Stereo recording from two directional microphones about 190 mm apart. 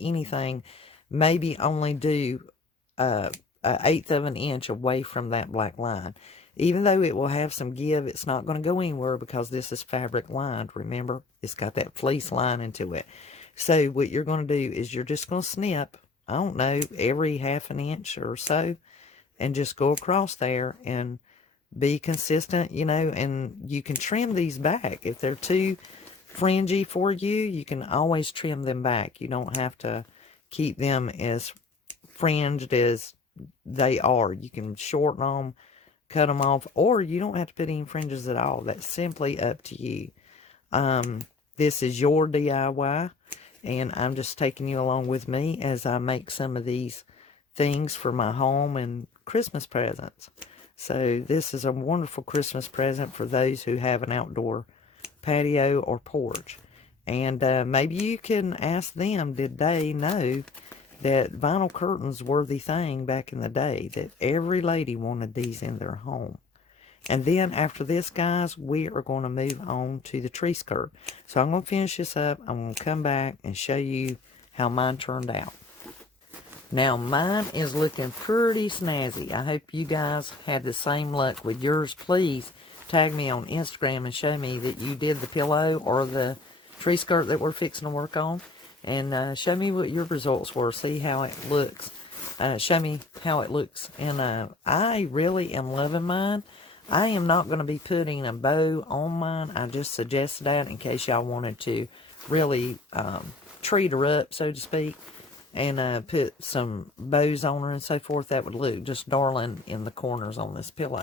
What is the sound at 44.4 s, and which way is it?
Speech, 35° left (ahead or behind).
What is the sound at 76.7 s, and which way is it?
Speech, 25° left (ahead or behind).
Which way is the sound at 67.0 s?
35° left (ahead or behind).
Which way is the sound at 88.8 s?
25° left (ahead or behind).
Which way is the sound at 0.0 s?
30° left (ahead or behind).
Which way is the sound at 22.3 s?
35° left (ahead or behind).